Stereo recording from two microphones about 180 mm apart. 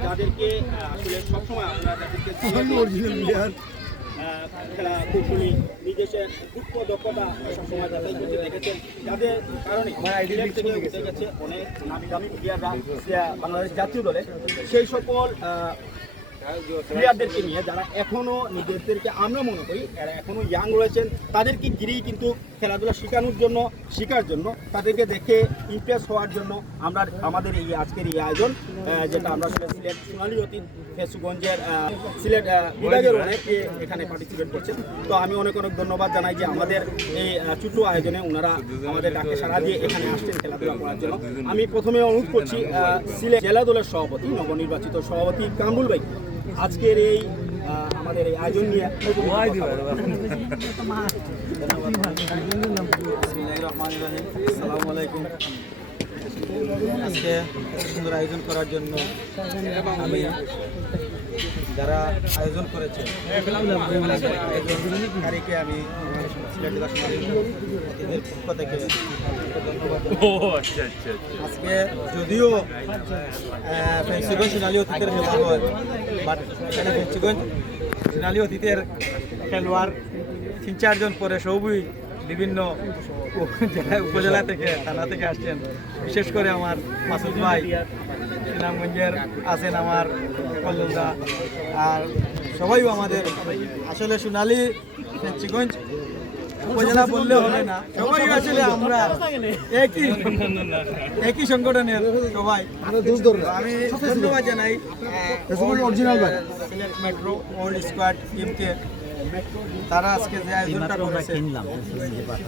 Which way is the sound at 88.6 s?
10° right (ahead or behind).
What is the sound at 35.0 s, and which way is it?
Speech, 35° right (ahead or behind).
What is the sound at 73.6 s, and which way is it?
A man's voice, 20° right (ahead or behind).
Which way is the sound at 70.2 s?
35° right (ahead or behind).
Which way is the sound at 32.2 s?
30° right (ahead or behind).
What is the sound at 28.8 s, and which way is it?
Speech, 30° right (ahead or behind).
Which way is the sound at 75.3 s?
40° right (ahead or behind).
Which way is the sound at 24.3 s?
25° right (ahead or behind).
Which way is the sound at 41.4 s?
30° right (ahead or behind).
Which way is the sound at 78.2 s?
5° right (ahead or behind).